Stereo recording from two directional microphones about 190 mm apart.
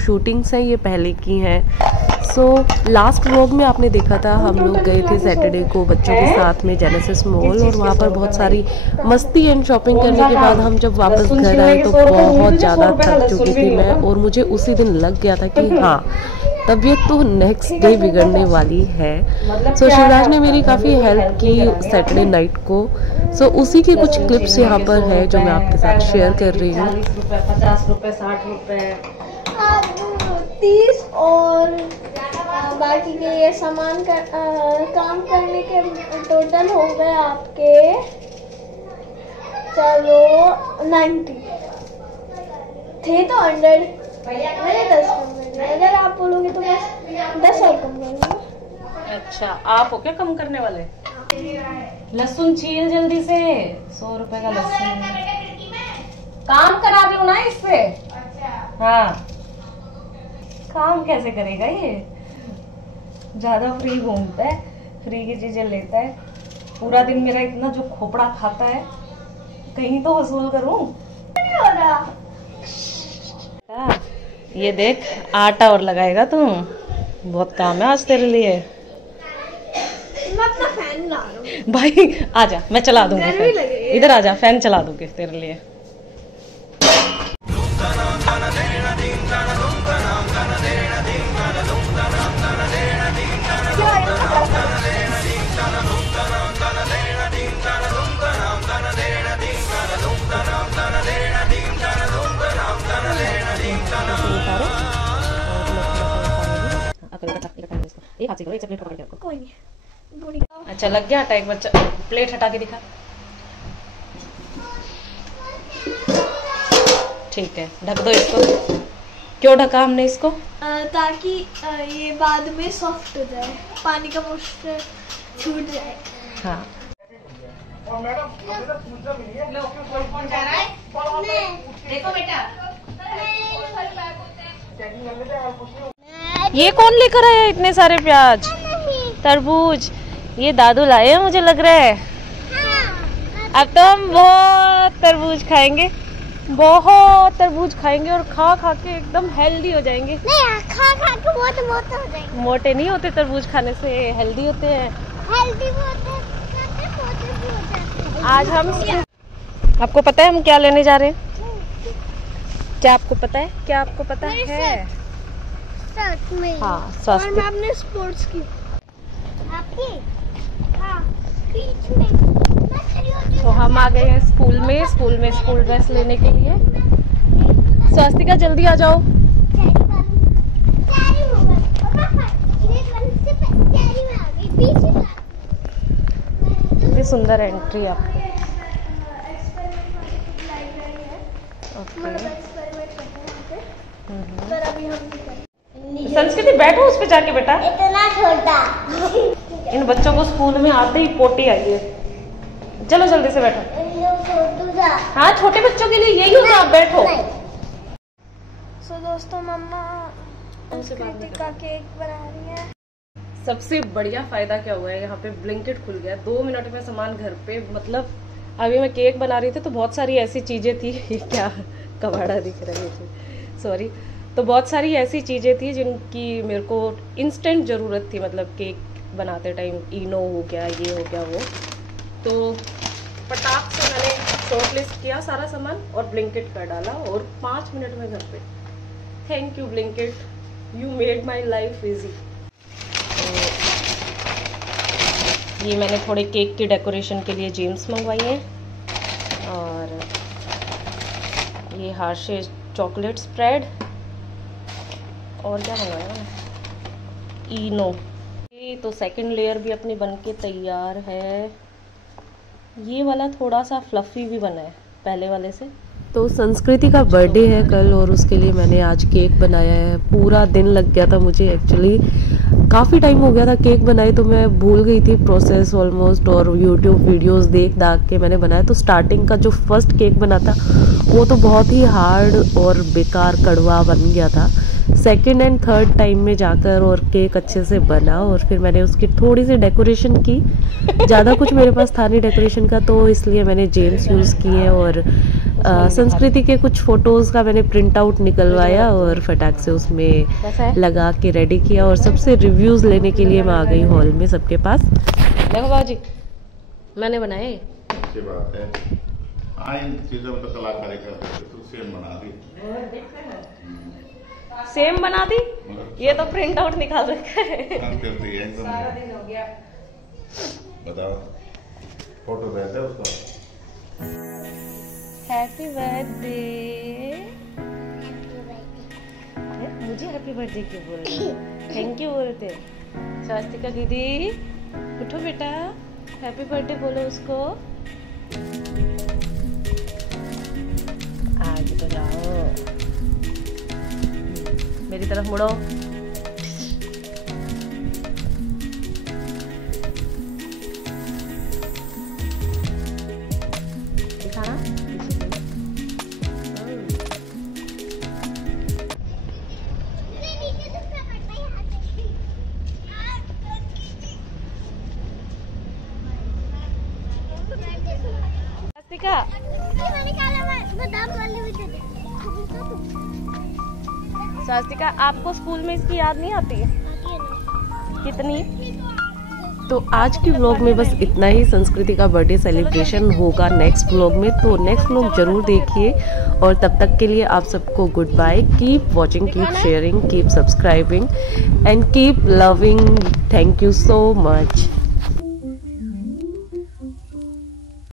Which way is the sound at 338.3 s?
Centre (ahead or behind).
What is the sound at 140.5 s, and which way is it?
Speech, centre (ahead or behind).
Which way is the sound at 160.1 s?
10° right (ahead or behind).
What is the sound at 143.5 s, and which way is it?
Speech, centre (ahead or behind).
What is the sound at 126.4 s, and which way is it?
A child's voice, 5° left (ahead or behind).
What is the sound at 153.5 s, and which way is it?
A woman's voice, 15° left (ahead or behind).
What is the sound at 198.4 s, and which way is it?
A child's voice, 15° right (ahead or behind).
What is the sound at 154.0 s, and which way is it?
Speech, 50° left (ahead or behind).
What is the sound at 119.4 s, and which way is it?
Speech, 5° left (ahead or behind).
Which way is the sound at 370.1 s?
15° right (ahead or behind).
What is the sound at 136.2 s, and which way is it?
Speech, 5° right (ahead or behind).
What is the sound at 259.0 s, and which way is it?
A woman's voice, 20° left (ahead or behind).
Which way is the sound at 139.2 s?
Centre (ahead or behind).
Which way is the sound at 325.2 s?
Centre (ahead or behind).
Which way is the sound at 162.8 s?
45° right (ahead or behind).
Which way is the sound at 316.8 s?
10° left (ahead or behind).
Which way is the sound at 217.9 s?
25° right (ahead or behind).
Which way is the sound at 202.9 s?
10° left (ahead or behind).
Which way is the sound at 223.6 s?
5° left (ahead or behind).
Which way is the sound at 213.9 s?
15° right (ahead or behind).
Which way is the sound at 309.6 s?
15° right (ahead or behind).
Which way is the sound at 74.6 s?
Centre (ahead or behind).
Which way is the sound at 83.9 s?
15° right (ahead or behind).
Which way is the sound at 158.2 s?
10° left (ahead or behind).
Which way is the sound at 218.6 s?
Centre (ahead or behind).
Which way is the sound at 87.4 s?
Centre (ahead or behind).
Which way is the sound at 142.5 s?
15° right (ahead or behind).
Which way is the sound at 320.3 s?
5° left (ahead or behind).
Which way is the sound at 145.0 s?
10° left (ahead or behind).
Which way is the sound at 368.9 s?
15° left (ahead or behind).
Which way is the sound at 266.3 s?
10° left (ahead or behind).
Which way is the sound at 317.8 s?
45° right (ahead or behind).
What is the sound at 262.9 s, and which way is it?
A woman's voice, 25° left (ahead or behind).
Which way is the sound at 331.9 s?
15° left (ahead or behind).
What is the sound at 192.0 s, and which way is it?
A woman's voice, 5° left (ahead or behind).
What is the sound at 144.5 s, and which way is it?
Speech, 30° left (ahead or behind).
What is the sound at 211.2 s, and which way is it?
Speech, 10° left (ahead or behind).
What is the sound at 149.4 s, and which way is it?
Speech, 55° left (ahead or behind).